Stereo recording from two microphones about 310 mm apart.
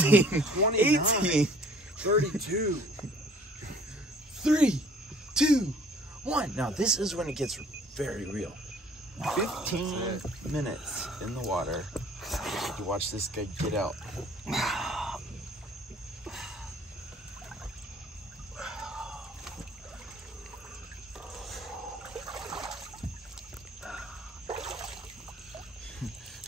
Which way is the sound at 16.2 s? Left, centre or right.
Centre.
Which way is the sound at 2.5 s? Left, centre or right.
Right.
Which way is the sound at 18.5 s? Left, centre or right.
Centre.